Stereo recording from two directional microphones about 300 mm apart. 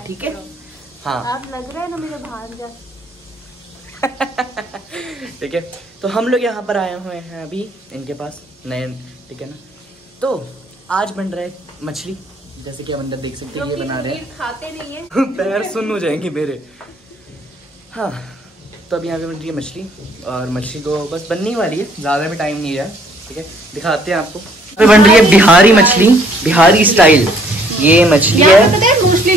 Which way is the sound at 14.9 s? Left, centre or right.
Centre.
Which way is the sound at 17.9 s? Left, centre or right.
Centre.